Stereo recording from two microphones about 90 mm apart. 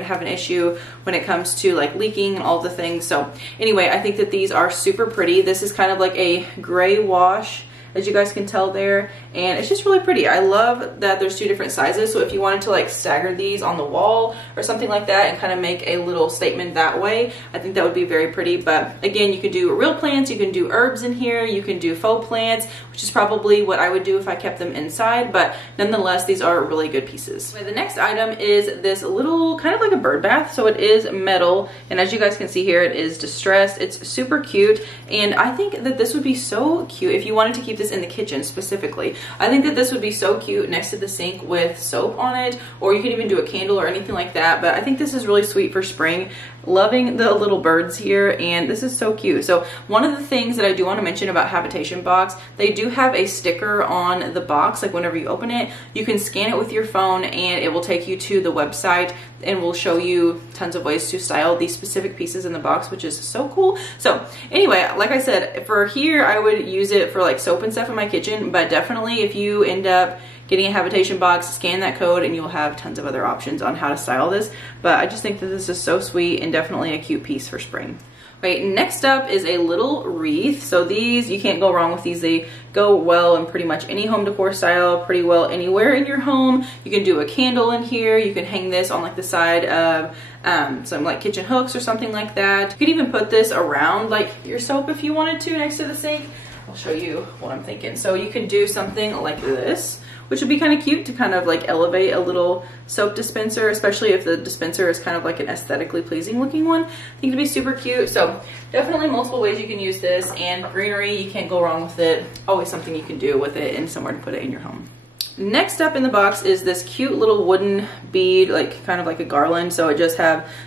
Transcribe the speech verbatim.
have an issue when it comes to like leaking and all the things. So anyway, I think that these are super pretty. This is kind of like a gray wash, as you guys can tell there, and it's just really pretty. I love that there's two different sizes, so if you wanted to like stagger these on the wall or something like that and kind of make a little statement that way, I think that would be very pretty. But again, you can do real plants, you can do herbs in here, you can do faux plants, which is probably what I would do if I kept them inside, but nonetheless, these are really good pieces. The next item is this little kind of like a bird bath. So it is metal, and as you guys can see here, it is distressed. It's super cute, and I think that this would be so cute if you wanted to keep this in the kitchen specifically. I think that this would be so cute next to the sink with soap on it, or you could even do a candle or anything like that. But I think this is really sweet for spring. Loving the little birds here, and this is so cute. So one of the things that I do want to mention about Habitation Box, they do have a sticker on the box. Like whenever you open it, you can scan it with your phone and it will take you to the website and will show you tons of ways to style these specific pieces in the box, which is so cool. So anyway, like I said, for here I would use it for like soap and stuff in my kitchen, but definitely if you end up getting a Habitation Box, scan that code and you'll have tons of other options on how to style this. But I just think that this is so sweet and definitely a cute piece for spring. Right, next up is a little wreath. So these, you can't go wrong with these. They go well in pretty much any home decor style, pretty well anywhere in your home. You can do a candle in here. You can hang this on like the side of um, some like kitchen hooks or something like that. You could even put this around like your soap if you wanted to next to the sink. I'll show you what I'm thinking. So you could do something like this, which would be kind of cute to kind of like elevate a little soap dispenser, especially if the dispenser is kind of like an aesthetically pleasing looking one. I think it'd be super cute. So definitely multiple ways you can use this, and greenery, you can't go wrong with it. Always something you can do with it and somewhere to put it in your home. Next up in the box is this cute little wooden bead, like kind of like a garland. So it just have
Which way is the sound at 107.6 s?
20° right (ahead or behind).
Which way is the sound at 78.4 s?
5° left (ahead or behind).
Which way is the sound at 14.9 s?
20° right (ahead or behind).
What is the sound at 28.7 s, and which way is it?
Speech, 15° right (ahead or behind).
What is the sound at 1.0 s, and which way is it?
A woman's voice, centre (ahead or behind).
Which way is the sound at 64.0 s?
10° left (ahead or behind).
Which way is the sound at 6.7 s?
15° right (ahead or behind).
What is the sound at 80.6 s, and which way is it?
A woman's voice, 15° left (ahead or behind).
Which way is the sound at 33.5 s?
10° right (ahead or behind).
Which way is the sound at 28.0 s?
Centre (ahead or behind).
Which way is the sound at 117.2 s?
10° right (ahead or behind).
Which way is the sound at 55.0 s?
5° left (ahead or behind).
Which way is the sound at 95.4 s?
20° right (ahead or behind).